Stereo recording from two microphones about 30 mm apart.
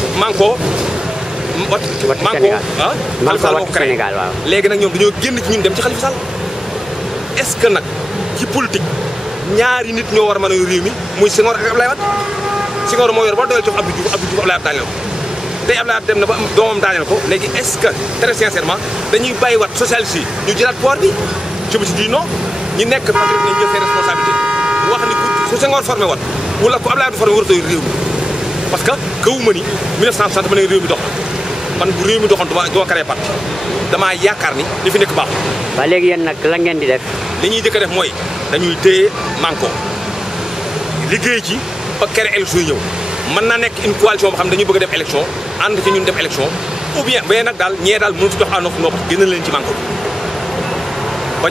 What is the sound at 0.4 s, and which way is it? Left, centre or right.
Speech, centre.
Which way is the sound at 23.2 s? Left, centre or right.
Centre.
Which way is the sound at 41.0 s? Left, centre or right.
Centre.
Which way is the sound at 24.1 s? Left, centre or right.
Right.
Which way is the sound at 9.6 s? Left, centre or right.
Centre.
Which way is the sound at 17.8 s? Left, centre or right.
Centre.